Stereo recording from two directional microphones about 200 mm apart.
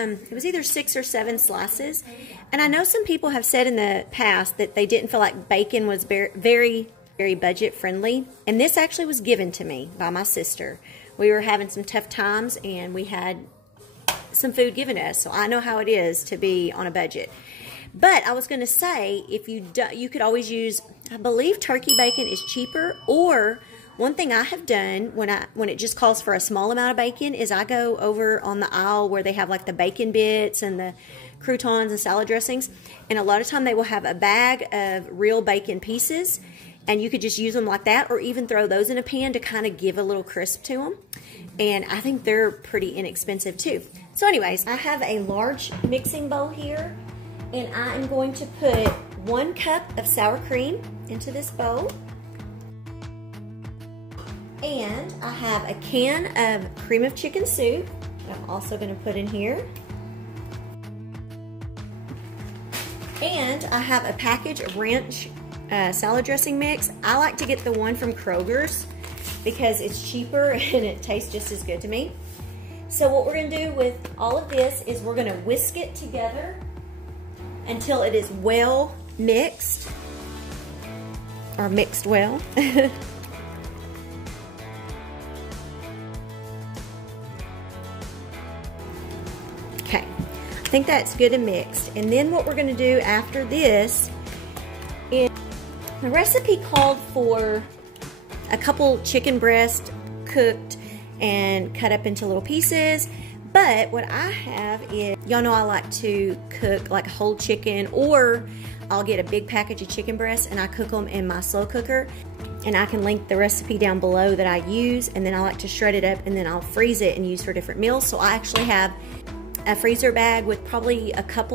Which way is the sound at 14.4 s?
45° left (ahead or behind).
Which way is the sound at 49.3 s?
35° right (ahead or behind).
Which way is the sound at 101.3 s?
50° right (ahead or behind).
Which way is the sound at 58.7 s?
30° right (ahead or behind).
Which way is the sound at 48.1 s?
25° right (ahead or behind).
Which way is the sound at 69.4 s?
40° right (ahead or behind).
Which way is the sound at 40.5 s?
45° left (ahead or behind).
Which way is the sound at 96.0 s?
45° right (ahead or behind).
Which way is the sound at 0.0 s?
50° left (ahead or behind).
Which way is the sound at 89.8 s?
50° right (ahead or behind).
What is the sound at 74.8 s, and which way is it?
A woman's voice, 35° right (ahead or behind).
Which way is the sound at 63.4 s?
35° right (ahead or behind).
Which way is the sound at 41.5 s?
45° left (ahead or behind).